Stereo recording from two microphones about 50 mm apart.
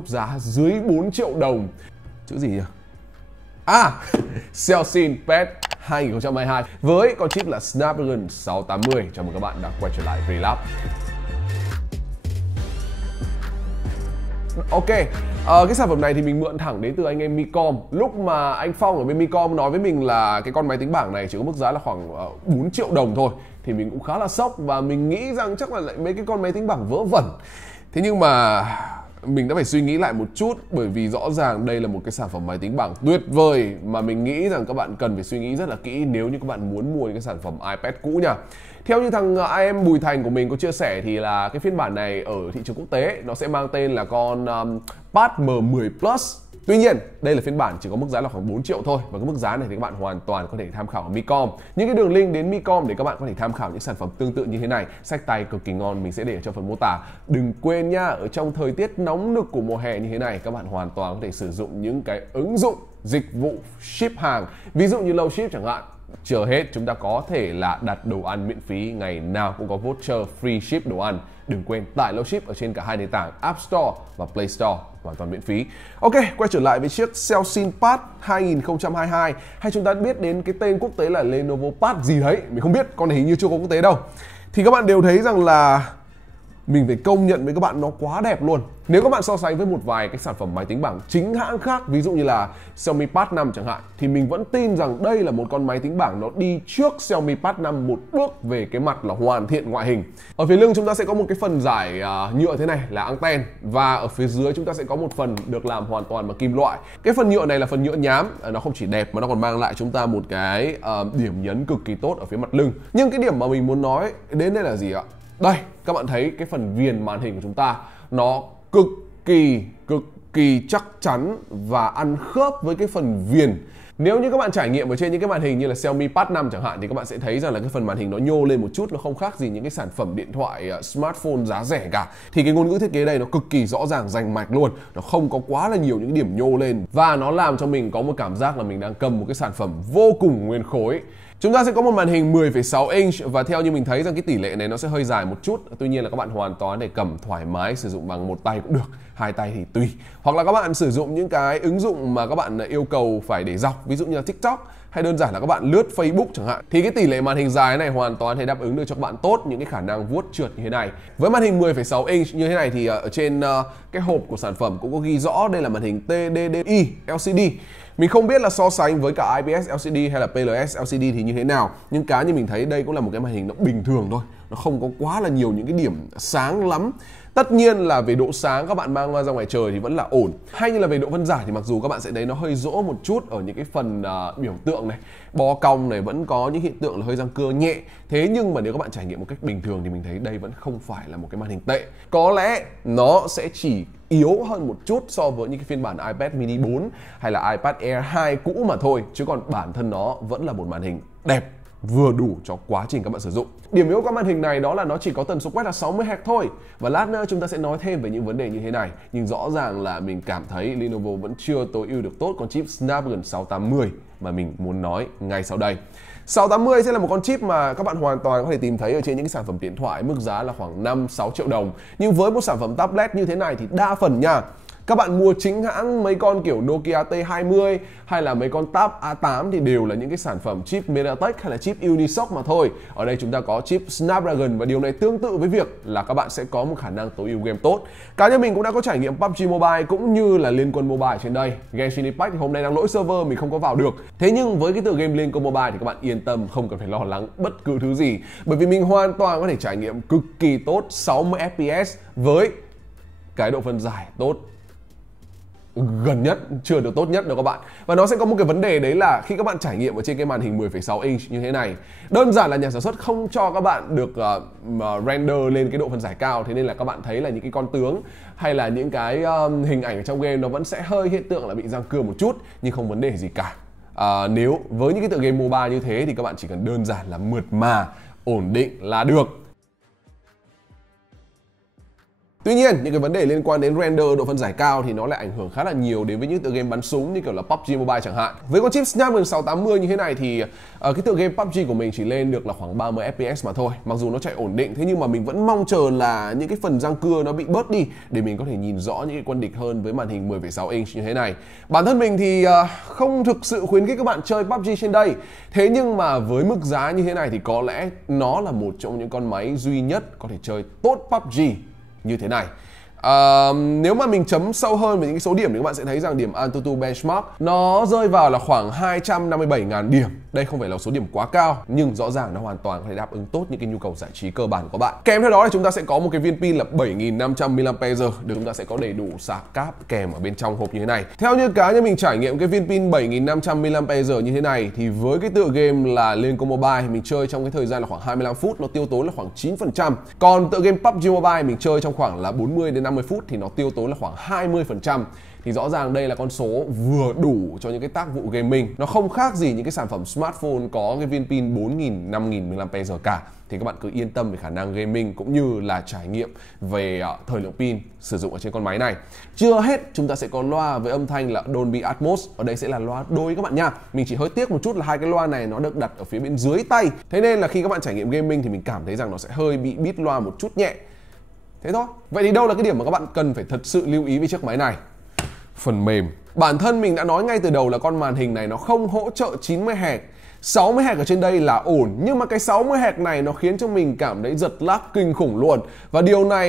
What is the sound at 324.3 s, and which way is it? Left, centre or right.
Speech, centre.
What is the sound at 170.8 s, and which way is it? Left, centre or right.
Speech, centre.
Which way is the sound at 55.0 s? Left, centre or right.
Right.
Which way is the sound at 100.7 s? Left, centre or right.
Centre.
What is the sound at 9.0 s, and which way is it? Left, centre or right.
Speech, right.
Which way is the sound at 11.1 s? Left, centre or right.
Centre.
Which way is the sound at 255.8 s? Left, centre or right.
Right.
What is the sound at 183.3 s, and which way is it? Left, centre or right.
Speech, right.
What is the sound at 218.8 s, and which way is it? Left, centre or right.
Speech, right.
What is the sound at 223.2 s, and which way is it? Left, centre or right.
Speech, right.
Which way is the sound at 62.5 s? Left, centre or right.
Centre.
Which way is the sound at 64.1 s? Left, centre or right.
Right.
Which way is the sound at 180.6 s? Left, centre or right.
Centre.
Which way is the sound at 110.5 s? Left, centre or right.
Right.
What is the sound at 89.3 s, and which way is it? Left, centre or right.
Speech, right.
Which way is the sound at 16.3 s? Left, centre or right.
Right.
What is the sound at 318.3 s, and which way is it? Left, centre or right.
Speech, centre.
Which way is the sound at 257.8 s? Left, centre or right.
Centre.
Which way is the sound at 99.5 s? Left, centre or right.
Right.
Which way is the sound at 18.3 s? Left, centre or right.
Right.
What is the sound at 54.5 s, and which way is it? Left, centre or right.
Speech, right.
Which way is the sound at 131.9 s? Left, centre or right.
Centre.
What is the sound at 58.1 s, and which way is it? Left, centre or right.
Speech, right.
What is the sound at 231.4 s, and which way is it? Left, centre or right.
Speech, centre.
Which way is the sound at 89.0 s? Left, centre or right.
Centre.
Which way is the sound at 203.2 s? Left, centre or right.
Centre.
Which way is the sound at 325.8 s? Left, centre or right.
Centre.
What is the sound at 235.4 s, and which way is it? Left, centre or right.
A man's voice, right.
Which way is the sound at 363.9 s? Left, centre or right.
Centre.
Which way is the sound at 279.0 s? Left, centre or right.
Centre.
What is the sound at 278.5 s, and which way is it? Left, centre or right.
Speech, centre.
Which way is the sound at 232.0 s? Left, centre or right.
Right.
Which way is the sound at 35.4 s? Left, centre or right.
Right.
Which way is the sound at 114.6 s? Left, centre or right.
Right.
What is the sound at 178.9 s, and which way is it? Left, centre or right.
A man's voice, centre.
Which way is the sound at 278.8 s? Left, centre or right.
Centre.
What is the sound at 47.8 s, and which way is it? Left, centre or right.
Speech, centre.